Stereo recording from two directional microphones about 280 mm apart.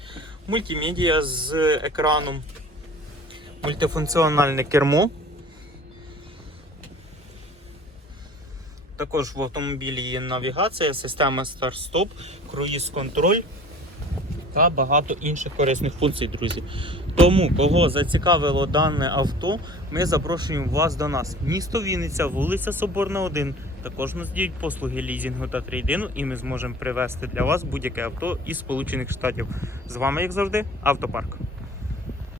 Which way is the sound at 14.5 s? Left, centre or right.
Right.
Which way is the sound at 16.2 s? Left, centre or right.
Centre.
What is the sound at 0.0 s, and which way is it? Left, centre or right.
Speech, centre.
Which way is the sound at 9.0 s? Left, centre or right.
Centre.